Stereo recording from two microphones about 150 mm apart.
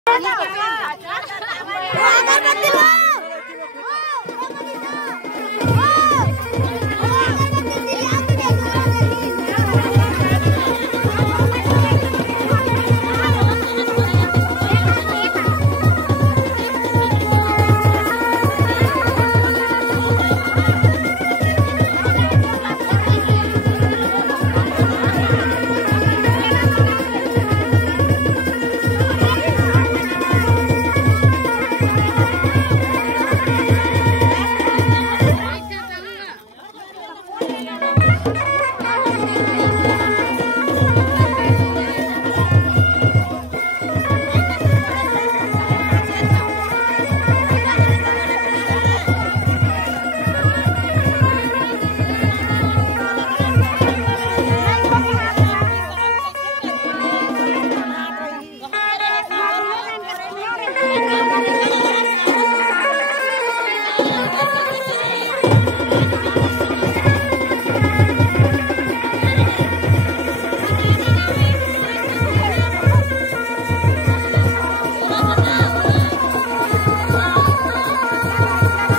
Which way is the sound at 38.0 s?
50° left (ahead or behind).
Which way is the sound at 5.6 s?
55° left (ahead or behind).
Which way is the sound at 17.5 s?
20° left (ahead or behind).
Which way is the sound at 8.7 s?
60° left (ahead or behind).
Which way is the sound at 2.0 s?
35° right (ahead or behind).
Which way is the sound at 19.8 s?
30° left (ahead or behind).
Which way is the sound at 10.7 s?
45° left (ahead or behind).